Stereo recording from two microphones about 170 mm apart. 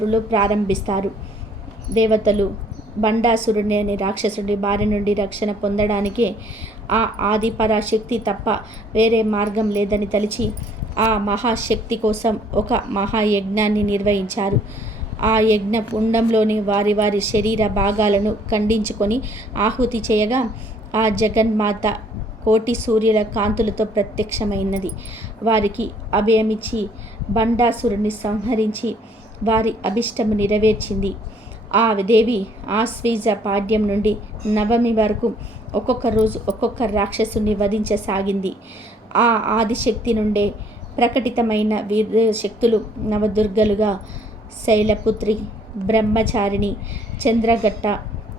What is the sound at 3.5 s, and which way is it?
A woman's voice, 15° right (ahead or behind).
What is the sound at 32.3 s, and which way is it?
A woman's voice, 15° right (ahead or behind).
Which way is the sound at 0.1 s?
30° right (ahead or behind).